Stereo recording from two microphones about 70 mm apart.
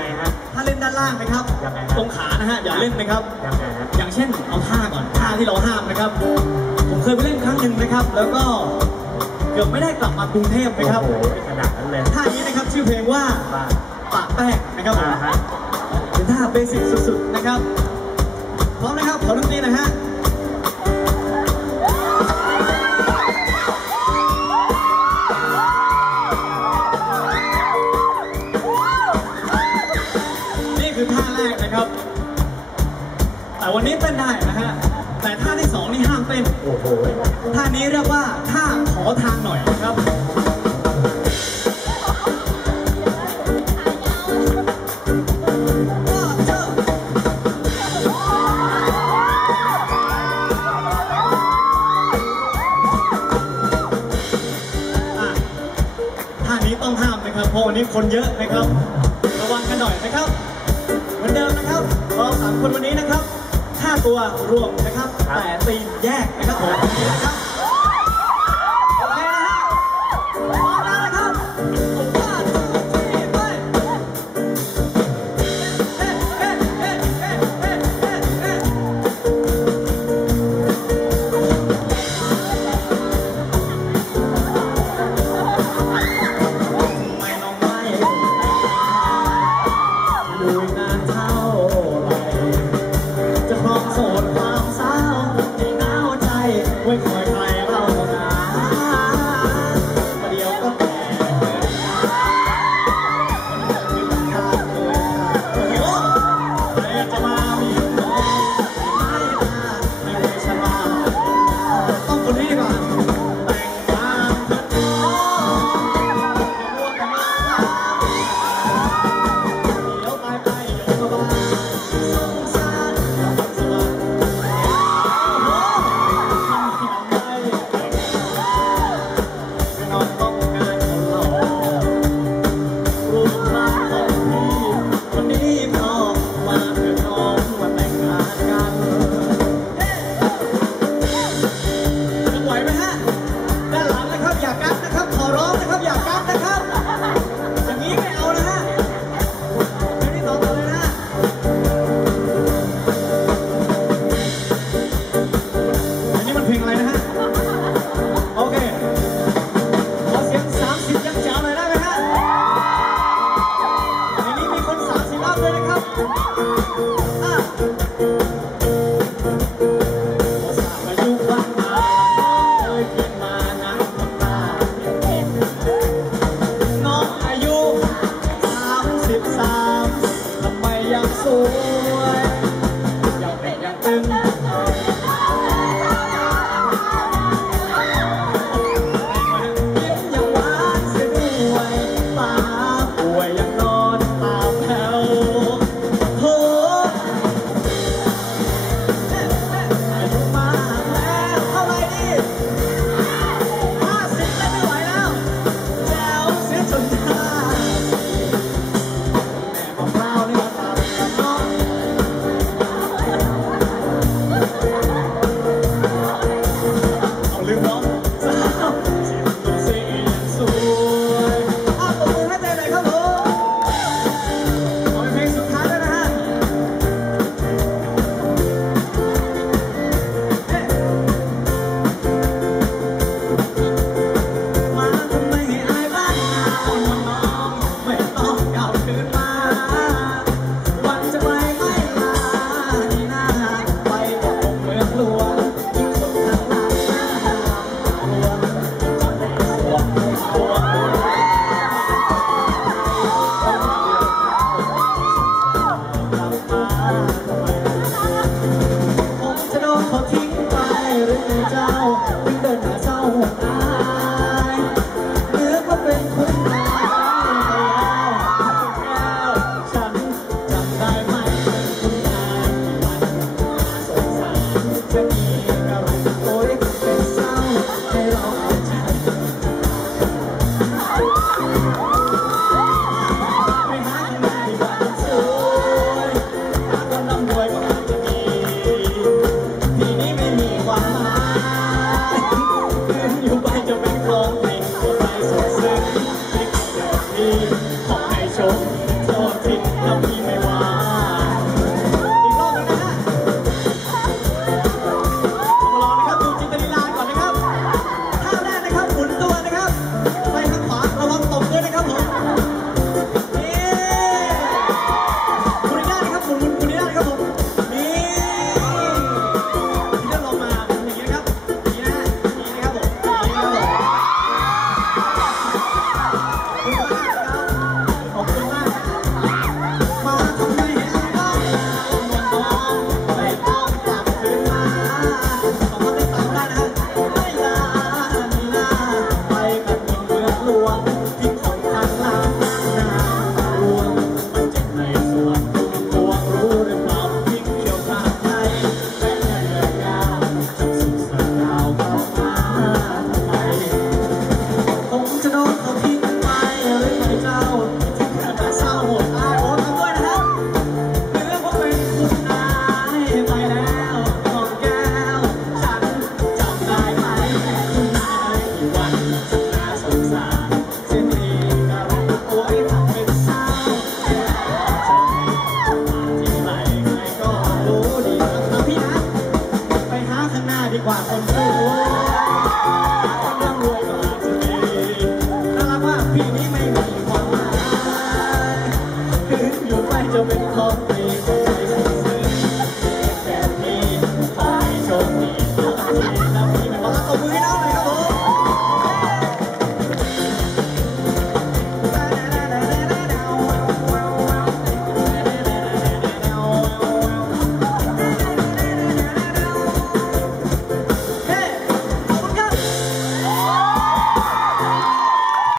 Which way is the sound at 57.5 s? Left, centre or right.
Centre.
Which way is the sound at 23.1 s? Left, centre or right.
Centre.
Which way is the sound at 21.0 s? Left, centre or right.
Centre.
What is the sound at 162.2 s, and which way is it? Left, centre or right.
Music, centre.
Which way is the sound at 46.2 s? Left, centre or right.
Centre.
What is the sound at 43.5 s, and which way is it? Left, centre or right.
Music, centre.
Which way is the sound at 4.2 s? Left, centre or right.
Centre.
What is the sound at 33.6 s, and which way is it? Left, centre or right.
Music, centre.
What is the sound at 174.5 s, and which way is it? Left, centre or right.
Music, centre.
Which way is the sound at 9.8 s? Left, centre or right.
Centre.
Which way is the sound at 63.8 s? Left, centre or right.
Centre.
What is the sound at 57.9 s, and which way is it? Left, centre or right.
Speech, centre.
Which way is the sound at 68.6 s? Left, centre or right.
Left.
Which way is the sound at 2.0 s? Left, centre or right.
Centre.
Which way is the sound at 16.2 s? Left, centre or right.
Centre.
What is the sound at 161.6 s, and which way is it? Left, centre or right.
Music, centre.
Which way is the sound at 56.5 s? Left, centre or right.
Centre.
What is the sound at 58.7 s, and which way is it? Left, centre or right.
Music, centre.